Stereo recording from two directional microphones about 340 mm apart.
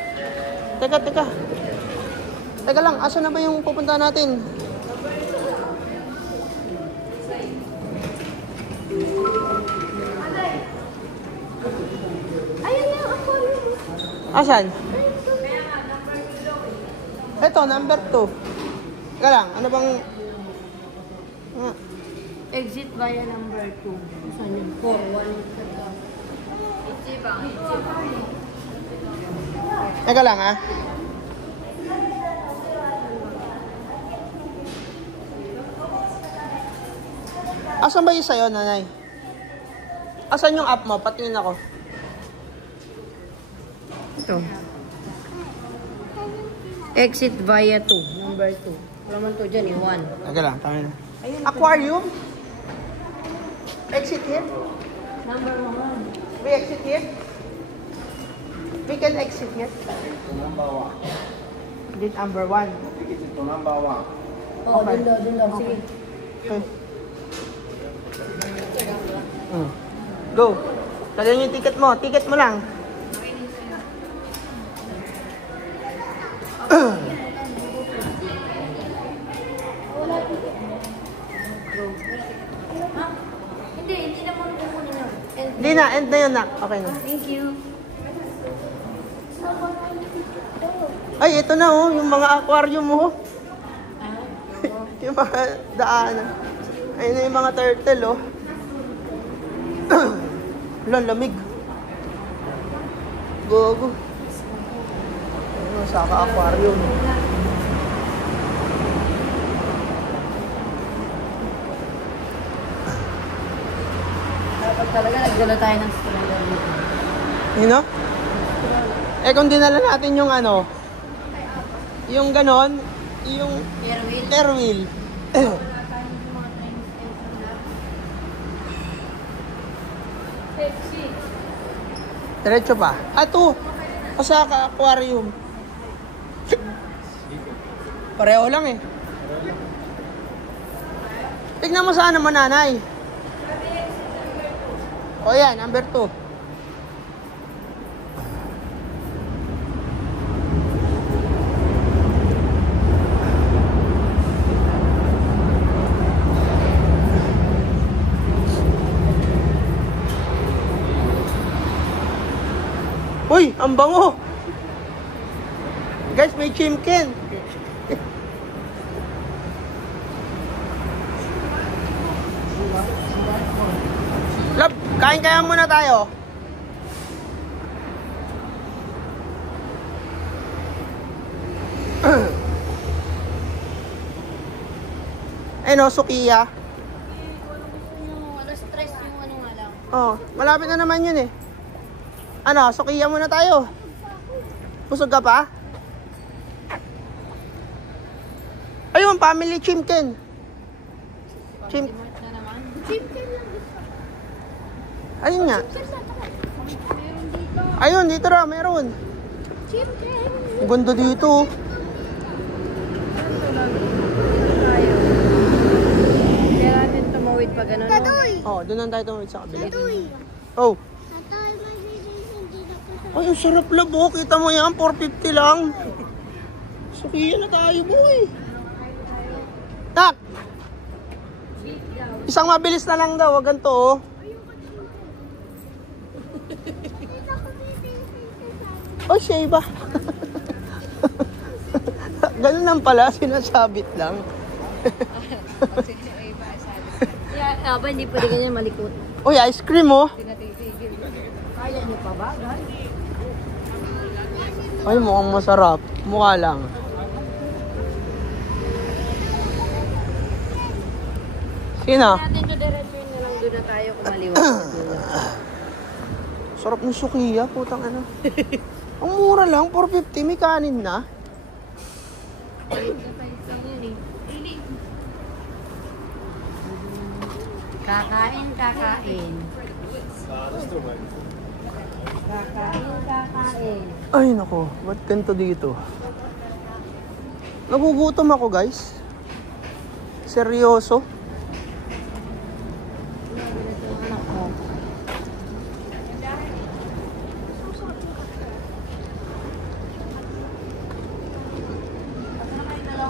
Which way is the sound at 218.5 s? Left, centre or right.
Centre.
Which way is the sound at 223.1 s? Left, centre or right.
Centre.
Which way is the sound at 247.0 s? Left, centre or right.
Centre.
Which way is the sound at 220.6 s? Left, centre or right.
Centre.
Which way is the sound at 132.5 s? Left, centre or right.
Centre.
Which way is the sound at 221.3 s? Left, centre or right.
Left.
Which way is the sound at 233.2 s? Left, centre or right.
Centre.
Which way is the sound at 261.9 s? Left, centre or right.
Centre.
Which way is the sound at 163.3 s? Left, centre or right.
Centre.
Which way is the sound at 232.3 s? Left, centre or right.
Centre.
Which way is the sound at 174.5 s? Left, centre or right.
Centre.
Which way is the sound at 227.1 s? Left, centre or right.
Centre.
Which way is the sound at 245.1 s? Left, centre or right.
Left.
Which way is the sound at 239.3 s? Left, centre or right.
Centre.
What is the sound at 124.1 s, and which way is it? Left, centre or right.
A woman's voice, centre.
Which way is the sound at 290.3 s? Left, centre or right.
Centre.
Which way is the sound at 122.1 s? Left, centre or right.
Centre.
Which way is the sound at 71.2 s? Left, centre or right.
Centre.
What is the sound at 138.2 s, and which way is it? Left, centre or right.
A woman's voice, centre.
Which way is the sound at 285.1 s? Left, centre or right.
Centre.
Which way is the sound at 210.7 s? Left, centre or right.
Centre.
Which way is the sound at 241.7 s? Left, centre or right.
Centre.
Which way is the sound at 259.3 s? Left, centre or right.
Right.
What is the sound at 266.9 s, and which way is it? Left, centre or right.
Speech, right.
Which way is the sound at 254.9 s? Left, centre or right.
Centre.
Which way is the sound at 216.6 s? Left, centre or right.
Right.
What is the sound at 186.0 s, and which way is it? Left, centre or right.
Speech, centre.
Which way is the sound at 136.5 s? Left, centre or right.
Centre.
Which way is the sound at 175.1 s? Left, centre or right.
Centre.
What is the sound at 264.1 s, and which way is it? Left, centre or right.
Speech, right.